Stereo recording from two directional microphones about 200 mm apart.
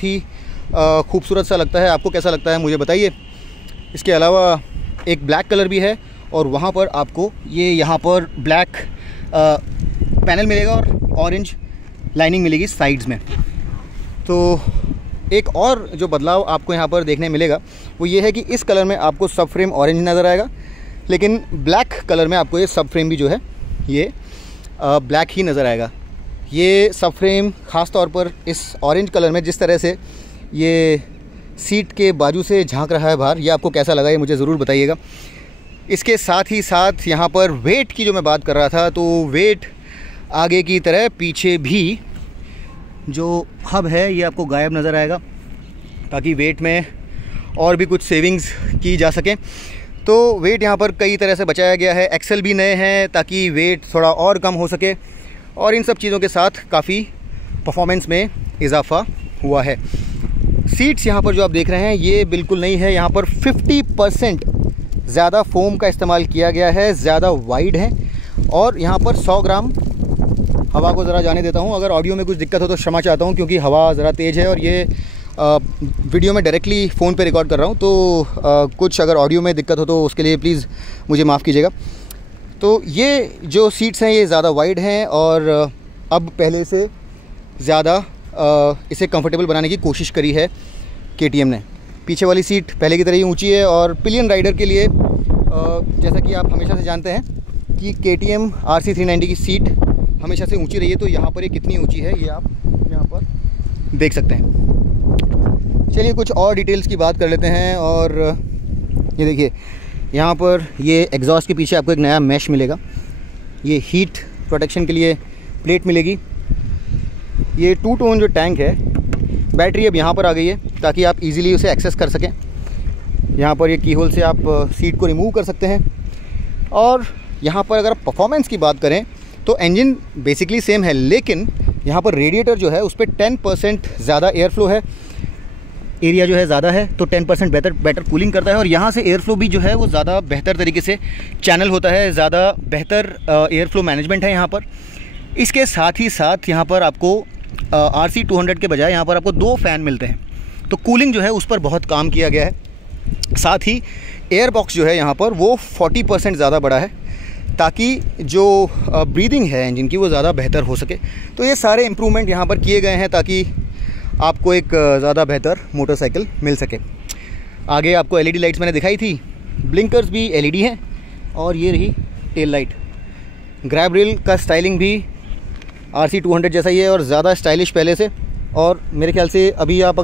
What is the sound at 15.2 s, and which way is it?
Speech, 5° right (ahead or behind).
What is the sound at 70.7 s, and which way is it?
Speech, 10° right (ahead or behind).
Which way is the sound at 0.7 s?
Centre (ahead or behind).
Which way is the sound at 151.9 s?
5° left (ahead or behind).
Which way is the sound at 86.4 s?
20° right (ahead or behind).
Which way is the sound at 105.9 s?
10° right (ahead or behind).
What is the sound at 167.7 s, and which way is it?
Speech, 5° right (ahead or behind).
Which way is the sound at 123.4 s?
10° right (ahead or behind).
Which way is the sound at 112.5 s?
15° right (ahead or behind).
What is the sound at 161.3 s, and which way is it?
Speech, 15° left (ahead or behind).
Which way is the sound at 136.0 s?
10° right (ahead or behind).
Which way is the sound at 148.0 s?
10° right (ahead or behind).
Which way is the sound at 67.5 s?
5° right (ahead or behind).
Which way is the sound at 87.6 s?
Centre (ahead or behind).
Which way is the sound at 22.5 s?
5° right (ahead or behind).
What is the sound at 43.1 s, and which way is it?
A man's voice, 5° right (ahead or behind).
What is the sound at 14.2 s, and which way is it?
Speech, 10° left (ahead or behind).